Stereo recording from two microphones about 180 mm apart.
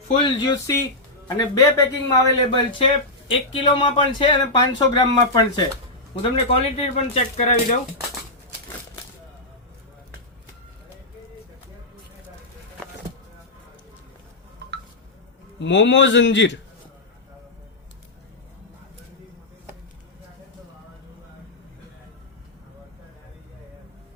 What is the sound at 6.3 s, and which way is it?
Speech, 30° left (ahead or behind).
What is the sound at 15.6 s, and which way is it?
A man's voice, 90° left.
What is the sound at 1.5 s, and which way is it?
A man's voice, 20° left (ahead or behind).